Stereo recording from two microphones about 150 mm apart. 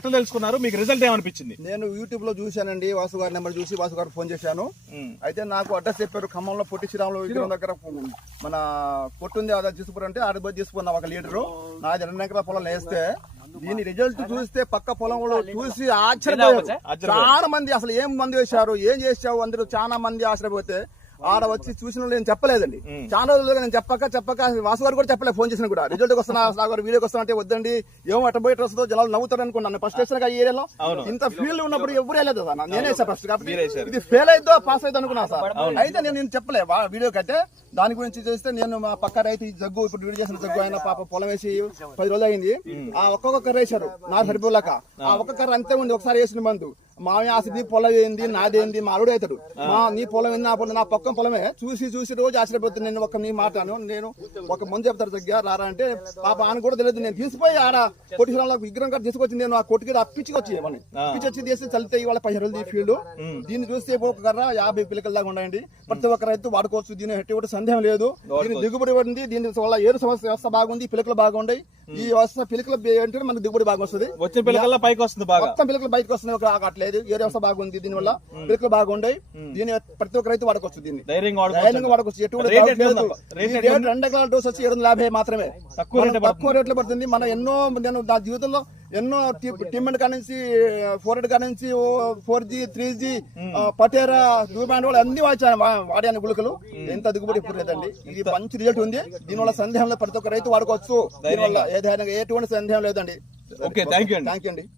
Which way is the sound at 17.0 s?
15° left (ahead or behind).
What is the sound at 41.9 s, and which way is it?
A man's voice, 50° left (ahead or behind).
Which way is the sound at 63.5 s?
50° left (ahead or behind).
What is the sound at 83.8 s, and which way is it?
Speech, 50° left (ahead or behind).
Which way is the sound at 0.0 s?
10° left (ahead or behind).